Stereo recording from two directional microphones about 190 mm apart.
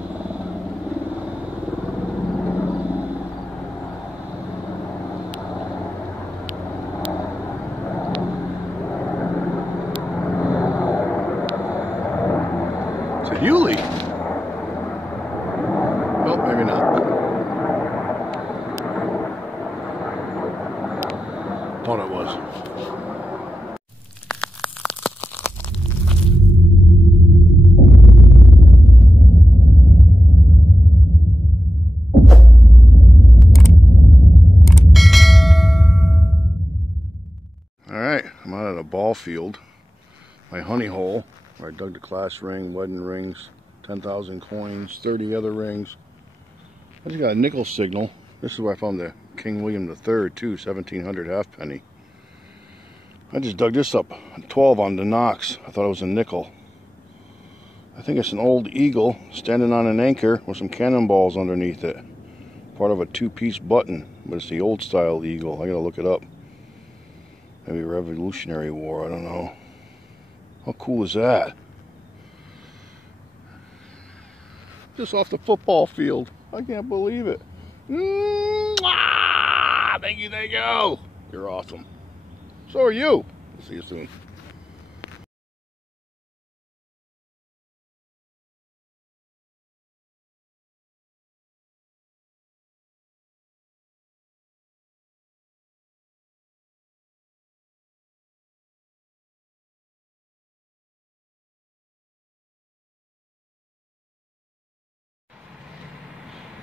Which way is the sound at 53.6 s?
5° right (ahead or behind).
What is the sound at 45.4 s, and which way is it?
Speech, 10° left (ahead or behind).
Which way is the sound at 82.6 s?
5° right (ahead or behind).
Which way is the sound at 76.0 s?
10° left (ahead or behind).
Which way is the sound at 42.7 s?
10° right (ahead or behind).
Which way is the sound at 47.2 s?
55° right (ahead or behind).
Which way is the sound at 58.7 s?
Centre (ahead or behind).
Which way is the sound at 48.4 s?
10° right (ahead or behind).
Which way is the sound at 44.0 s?
30° right (ahead or behind).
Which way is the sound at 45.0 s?
55° right (ahead or behind).